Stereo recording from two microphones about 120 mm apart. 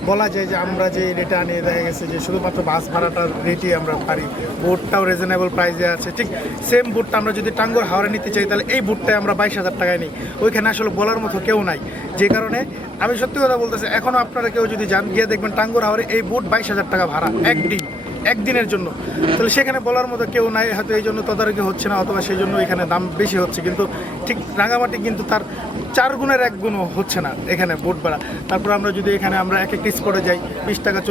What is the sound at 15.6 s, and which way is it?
Speech, 10° left (ahead or behind).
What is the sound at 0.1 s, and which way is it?
A man's voice, 30° left (ahead or behind).